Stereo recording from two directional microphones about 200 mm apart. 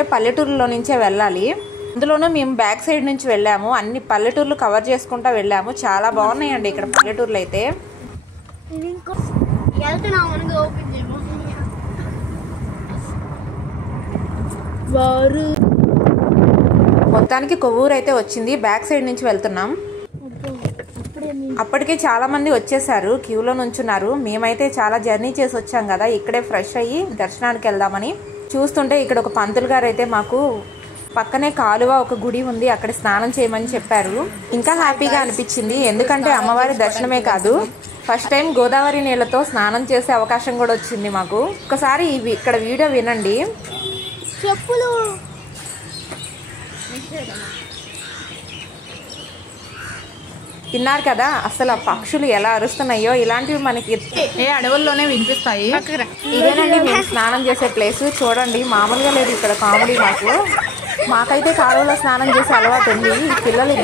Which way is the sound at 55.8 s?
5° left (ahead or behind).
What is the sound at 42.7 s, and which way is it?
Speech, 5° left (ahead or behind).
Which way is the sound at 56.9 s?
Centre (ahead or behind).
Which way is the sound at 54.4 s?
15° left (ahead or behind).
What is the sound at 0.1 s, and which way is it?
A woman's voice, 5° left (ahead or behind).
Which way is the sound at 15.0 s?
25° left (ahead or behind).